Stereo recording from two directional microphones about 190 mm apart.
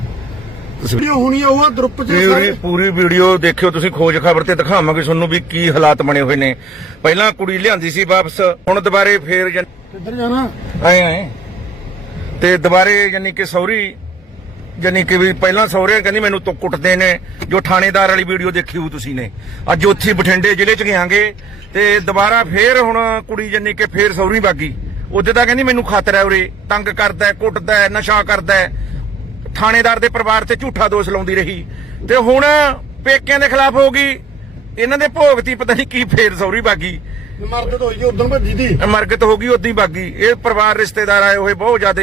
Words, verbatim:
Video ਹੋਣੀ ਉਹ group ਚ ਪੂਰੀ ਵੀਡੀਓ ਦੇਖਿਓ ਤੁਸੀਂ, ਖੋਜ ਖਬਰ ਤੇ ਦਿਖਾਵਾਂਗੇ ਤੁਹਾਨੂੰ ਵੀ ਕੀ ਹਾਲਾਤ ਬਣੇ ਹੋਏ ਨੇ। ਪਹਿਲਾਂ ਕੁੜੀ ਲਿਆਂਦੀ ਸੀ ਵਾਪਸ, ਹੁਣ ਦੁਬਾਰੇ ਫੇਰ ਕਿੱਧਰ ਜਾਣਾ ਆਏ ਆਏ ਤੇ ਦੁਬਾਰੇ ਯਾਨੀ ਕਿ ਸੌਰੀ ਯਾਨੀ ਕਿ ਵੀ ਪਹਿਲਾਂ ਸਹੁਰੇ ਕਹਿੰਦੀ ਮੈਨੂੰ ਤੋਂ ਕੁੱਟਦੇ ਨੇ, ਜੋ ਥਾਣੇਦਾਰ ਵਾਲੀ ਵੀਡੀਓ ਦੇਖੀ ਹੋ ਤੁਸੀਂ ਨੇ। ਅੱਜ ਉੱਥੇ ਬਠਿੰਡੇ ਜ਼ਿਲ੍ਹੇ ਚ ਗਿਆਂਗੇ ਤੇ ਦੁਬਾਰਾ ਫੇਰ ਹੁਣ ਕੁੜੀ ਯਾਨੀ ਕਿ ਫੇਰ ਸਹੁਰੀ ਬਾਗੀ। ਉਹਦੇ ਤਾਂ ਕਹਿੰਦੀ ਮੈਨੂੰ ਖਤਰਾ ਹੈ, ਉਰੇ ਤੰਗ ਕਰਦਾ, ਕੁੱਟਦਾ, ਨਸ਼ਾ ਕਰਦਾ। ਥਾਣੇਦਾਰ ਦੇ ਪਰਿਵਾਰ ਤੇ ਝੂਠਾ ਦੋਸ਼ ਲਾਉਂਦੀ ਰਹੀ ਤੇ ਹੁਣ ਪੇਕਿਆਂ ਦੇ ਖਿਲਾਫ ਹੋ ਗਈ। ਇਹਨਾਂ ਦੇ ਭੋਗਤੀ ਪਤਾ ਨਹੀਂ ਕੀ ਫੇਰ ਸਹੁਰੀ ਬਾਗੀ। ਮਰਗਤ ਹੋਈ ਉਦੋਂ ਭੱਜੀ ਦੀ ਮਰਗਤ ਹੋ ਗਈ ਉਦੋਂ ਹੀ ਬਾਗੀ। ਇਹ ਪਰਿਵਾਰ ਰਿਸ਼ਤੇਦਾਰ ਆਏ ਹੋਏ ਬਹੁਤ ਜ਼ਿਆਦਾ।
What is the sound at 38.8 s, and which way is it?
A man's voice, centre (ahead or behind).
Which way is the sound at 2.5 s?
15° left (ahead or behind).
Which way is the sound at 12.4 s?
Centre (ahead or behind).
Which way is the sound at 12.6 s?
15° left (ahead or behind).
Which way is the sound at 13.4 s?
5° left (ahead or behind).